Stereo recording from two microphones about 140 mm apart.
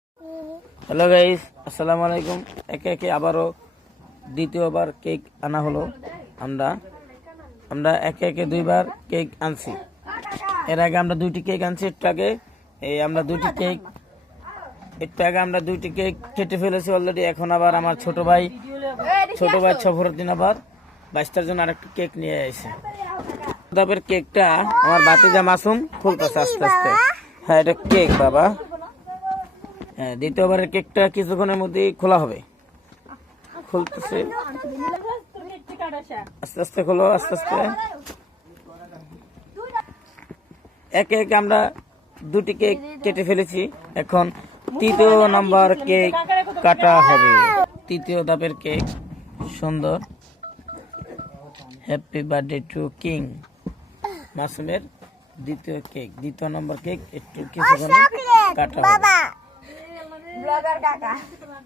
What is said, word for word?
Hello guys, আসসালামু আলাইকুম। একে একে আবারও দ্বিতীয়বার কেক আনা হলো। আমরা আমরা একে একে দুইবার কেক আনছি। এর আগে আমরা দুইটি কেক আনছি। একটু আগে এই আমরা দুইটি কেক একটু আগে আমরা দুইটি কেক কেটে ফেলেছি অলরেডি। এখন আবার আমার ছোট ভাই ছোট ভাই সফরুদ্দিন আবার বাইশটার জন্য আরেকটা কেক নিয়ে এসেছে। তারপর কেকটা আমার ভাতিজা মাসুম খুলতেছে আস্তে আস্তে। হ্যাঁ, এটা কেক বাবা। হ্যাঁ, দ্বিতীয়বারের কেকটা কিছুক্ষণের মধ্যেই খোলা হবে। খুলতেছে আস্তে আস্তে, খোলো আস্তে আস্তে। একে একে আমরা দুটি কেক কেটে ফেলেছি। এখন তৃতীয় নাম্বার কেক কাটা হবে। তৃতীয় ধাপের কেক সুন্দর। হ্যাপি বার্থডে টু কিং মাসুমের দ্বিতীয় কেক, দ্বিতীয় নম্বর কেক একটু কিছুক্ষণ কাটা হবে।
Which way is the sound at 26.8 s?
Centre (ahead or behind).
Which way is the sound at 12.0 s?
55° left (ahead or behind).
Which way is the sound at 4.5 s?
40° left (ahead or behind).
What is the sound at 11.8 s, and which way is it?
Speech, 40° left (ahead or behind).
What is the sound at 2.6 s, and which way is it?
Speech, 40° left (ahead or behind).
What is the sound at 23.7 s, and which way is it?
Speech, 45° left (ahead or behind).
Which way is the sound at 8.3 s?
30° left (ahead or behind).